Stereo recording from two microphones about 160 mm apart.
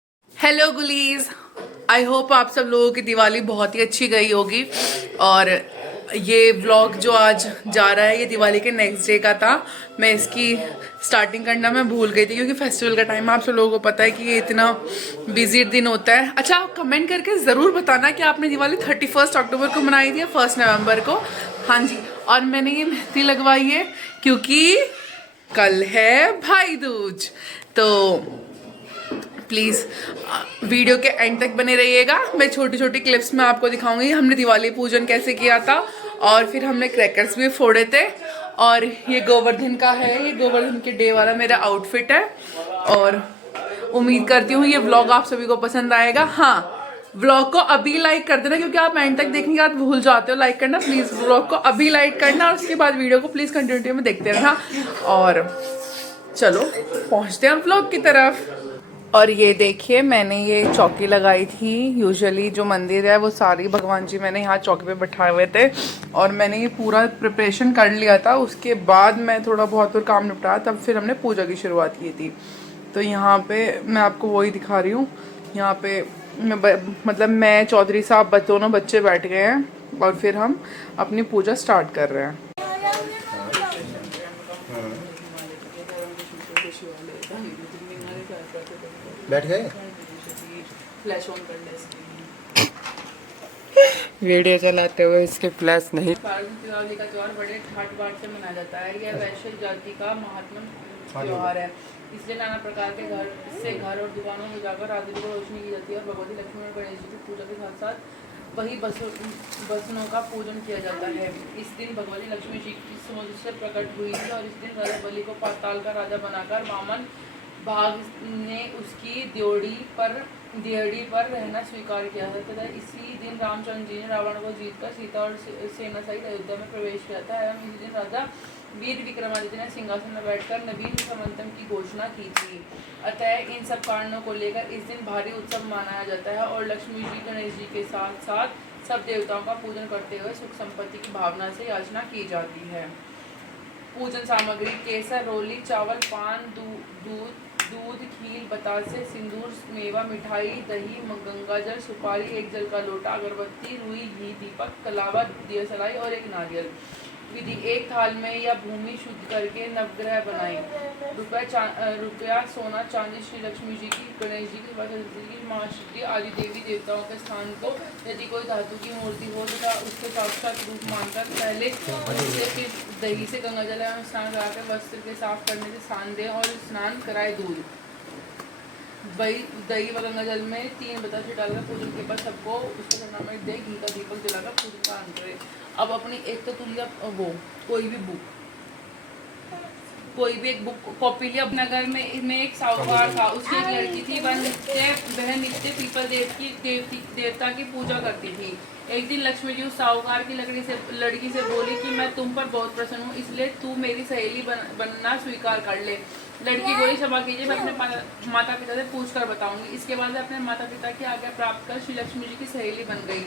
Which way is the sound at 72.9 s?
Centre (ahead or behind).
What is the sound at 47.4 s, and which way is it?
Speech, 5° right (ahead or behind).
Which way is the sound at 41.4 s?
5° left (ahead or behind).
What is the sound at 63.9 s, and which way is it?
Speech, centre (ahead or behind).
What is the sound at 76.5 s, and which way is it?
A man's voice, centre (ahead or behind).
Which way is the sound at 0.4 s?
5° right (ahead or behind).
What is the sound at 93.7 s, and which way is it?
Speech, 70° right (ahead or behind).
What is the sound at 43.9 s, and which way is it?
Speech, 5° right (ahead or behind).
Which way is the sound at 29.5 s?
Centre (ahead or behind).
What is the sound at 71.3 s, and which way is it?
A man's voice, centre (ahead or behind).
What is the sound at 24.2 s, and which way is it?
Speech, 5° left (ahead or behind).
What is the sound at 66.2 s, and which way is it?
Speech, 10° right (ahead or behind).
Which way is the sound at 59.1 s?
10° left (ahead or behind).